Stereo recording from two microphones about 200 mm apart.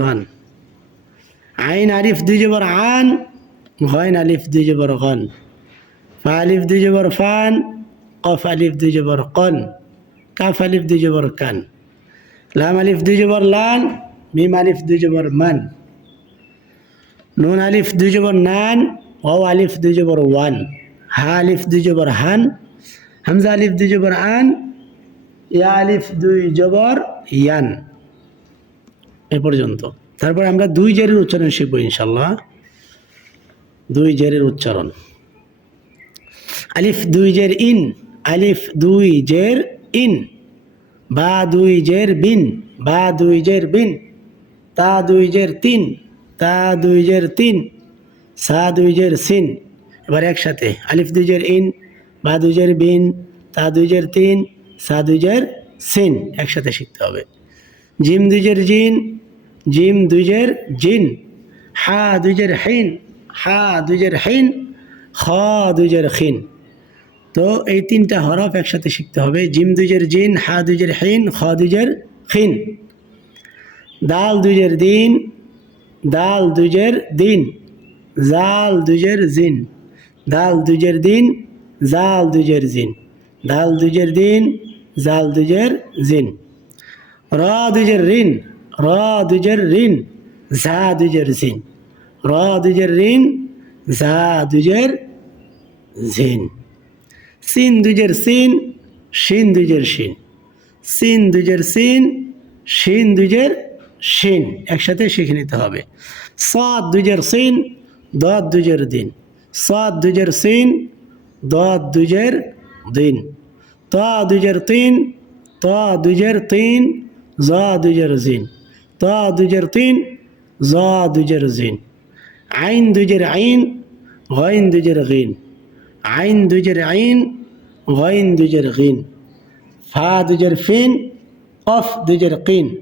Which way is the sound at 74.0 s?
40° right (ahead or behind).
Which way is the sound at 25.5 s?
65° right (ahead or behind).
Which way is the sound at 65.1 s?
40° right (ahead or behind).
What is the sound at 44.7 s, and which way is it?
A man's voice, 30° right (ahead or behind).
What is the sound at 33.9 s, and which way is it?
A man's voice, 35° right (ahead or behind).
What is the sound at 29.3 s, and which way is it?
A man's voice, 35° right (ahead or behind).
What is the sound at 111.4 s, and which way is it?
A man's voice, 40° right (ahead or behind).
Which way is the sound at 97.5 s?
50° right (ahead or behind).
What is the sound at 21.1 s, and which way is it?
Speech, 55° right (ahead or behind).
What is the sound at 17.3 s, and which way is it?
A man's voice, 60° right (ahead or behind).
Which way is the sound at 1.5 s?
50° right (ahead or behind).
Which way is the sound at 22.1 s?
40° right (ahead or behind).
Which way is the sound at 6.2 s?
45° right (ahead or behind).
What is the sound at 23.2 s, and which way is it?
Speech, 60° right (ahead or behind).